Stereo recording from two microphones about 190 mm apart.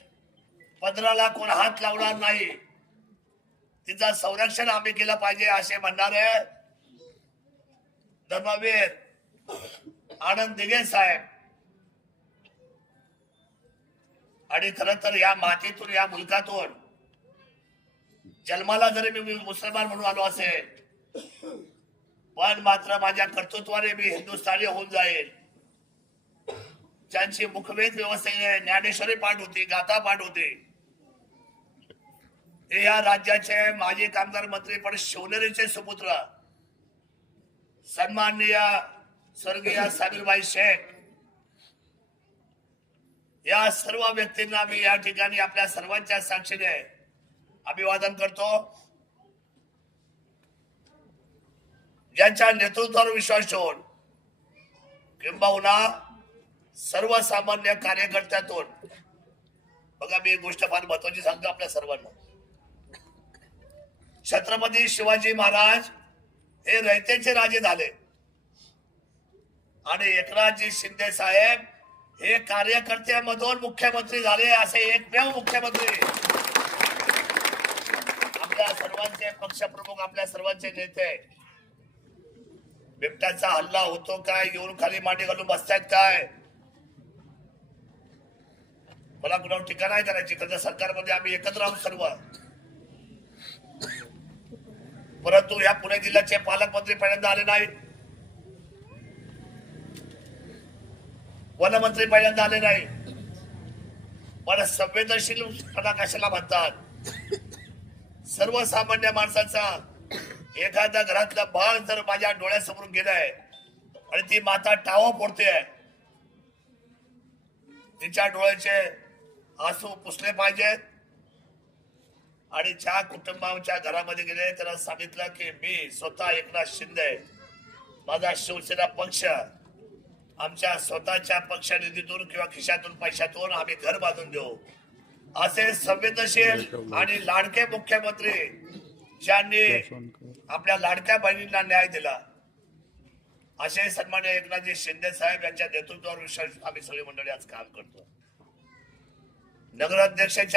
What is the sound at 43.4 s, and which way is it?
A man's voice, centre (ahead or behind).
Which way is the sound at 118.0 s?
Centre (ahead or behind).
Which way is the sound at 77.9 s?
55° right (ahead or behind).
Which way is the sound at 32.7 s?
Centre (ahead or behind).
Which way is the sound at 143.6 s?
Centre (ahead or behind).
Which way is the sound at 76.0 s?
50° right (ahead or behind).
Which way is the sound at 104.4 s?
Centre (ahead or behind).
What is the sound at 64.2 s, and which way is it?
Speech, centre (ahead or behind).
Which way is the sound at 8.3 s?
Centre (ahead or behind).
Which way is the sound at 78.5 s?
55° right (ahead or behind).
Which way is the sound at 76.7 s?
60° left (ahead or behind).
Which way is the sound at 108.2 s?
Centre (ahead or behind).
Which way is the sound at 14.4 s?
5° left (ahead or behind).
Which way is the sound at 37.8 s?
Centre (ahead or behind).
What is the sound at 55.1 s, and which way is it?
A man's voice, centre (ahead or behind).